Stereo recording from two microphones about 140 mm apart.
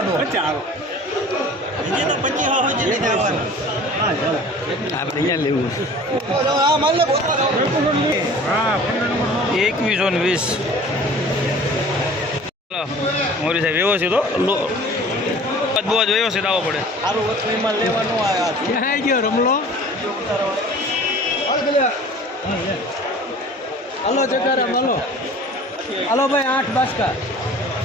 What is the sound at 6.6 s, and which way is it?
A man's voice, 40° right (ahead or behind).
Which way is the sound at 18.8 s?
70° left (ahead or behind).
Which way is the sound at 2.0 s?
65° right (ahead or behind).